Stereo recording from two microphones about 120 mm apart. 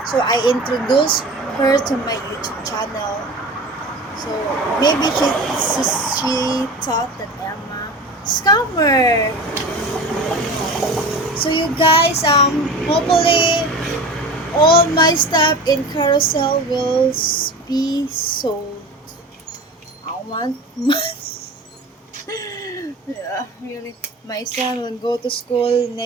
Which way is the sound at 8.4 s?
35° left (ahead or behind).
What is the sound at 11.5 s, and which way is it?
Child singing, 50° left (ahead or behind).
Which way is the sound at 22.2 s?
30° left (ahead or behind).